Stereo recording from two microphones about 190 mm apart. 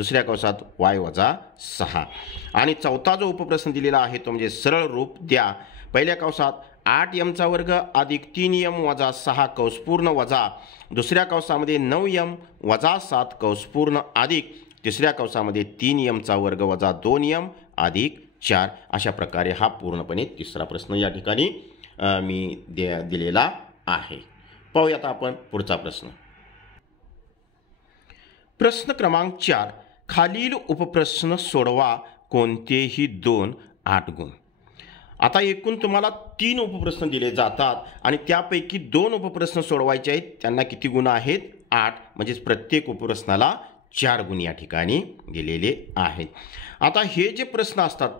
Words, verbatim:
दुसऱ्या कंसात वाय वजा सहा। आणि चौथा जो उपप्रश्न दिलेला आहे तो म्हणजे सरळ रूप द्या। पहिल्या कंसात आठ एमचा वर्ग अधिक तीन एम वजा सहा कौस पूर्ण वजा दुसऱ्या कंसामध्ये नऊ एम वजा सात कौस पूर्ण अधिक तिसऱ्या कंसामध्ये तीन एमचा वर्ग वजा दोन एम अधिक चार। अशा प्रकारे हा पूर्णपणे तिसरा प्रश्न या ठिकाणी मी दे दिलेला आहे। पाहूयात आपण पुढचा प्रश्न। प्रश्न क्रमांक चार, खालील उपप्रश्न सोडवा, कोणतेही दोन आठ गुण। आता एकूण तुम्हाला तीन उपप्रश्न दिले जातात आणि त्यापैकी दोन उपप्रश्न सोडवायचे आहेत, त्यांना किती गुण आहेत? आठ, म्हणजे प्रत्येक उपप्रश्नाला चार गुण या ठिकाणी दिलेले आहेत। आता हे जे प्रश्न असतात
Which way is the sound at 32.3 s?
60° left (ahead or behind).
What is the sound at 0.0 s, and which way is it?
A man's voice, 55° left (ahead or behind).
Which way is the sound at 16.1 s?
50° left (ahead or behind).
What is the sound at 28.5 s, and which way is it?
Speech, 60° left (ahead or behind).